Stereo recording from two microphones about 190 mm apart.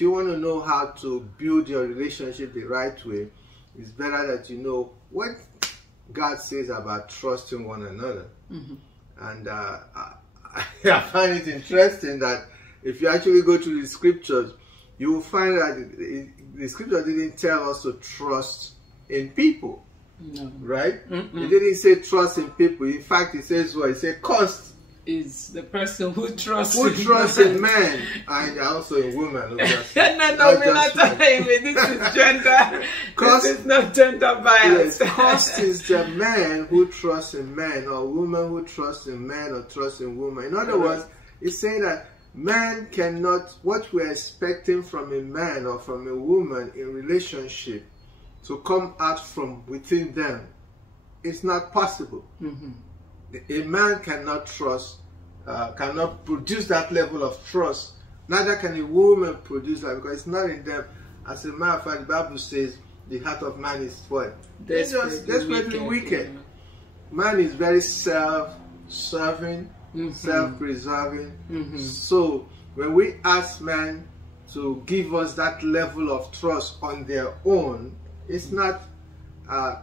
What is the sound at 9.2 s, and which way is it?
A man's voice, 10° right (ahead or behind).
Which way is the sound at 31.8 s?
10° right (ahead or behind).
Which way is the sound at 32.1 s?
10° left (ahead or behind).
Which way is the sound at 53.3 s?
10° right (ahead or behind).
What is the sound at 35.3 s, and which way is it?
Speech, 10° right (ahead or behind).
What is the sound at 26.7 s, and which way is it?
Speech, 10° right (ahead or behind).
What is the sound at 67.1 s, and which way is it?
Speech, 10° right (ahead or behind).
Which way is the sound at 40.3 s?
10° right (ahead or behind).